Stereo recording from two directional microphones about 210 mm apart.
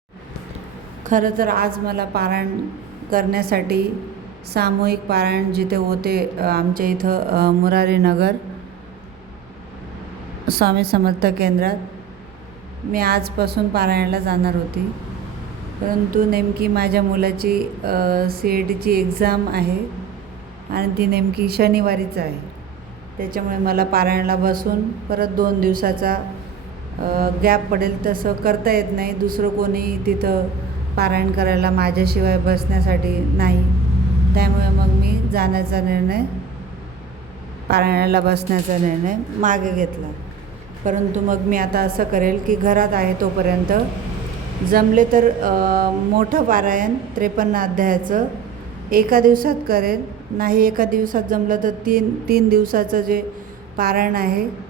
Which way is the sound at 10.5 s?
50° right (ahead or behind).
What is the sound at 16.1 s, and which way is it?
A woman's voice, 45° right (ahead or behind).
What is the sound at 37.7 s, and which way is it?
A woman's voice, 50° right (ahead or behind).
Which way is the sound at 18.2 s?
45° right (ahead or behind).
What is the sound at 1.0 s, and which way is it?
A woman's voice, 40° right (ahead or behind).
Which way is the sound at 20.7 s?
50° right (ahead or behind).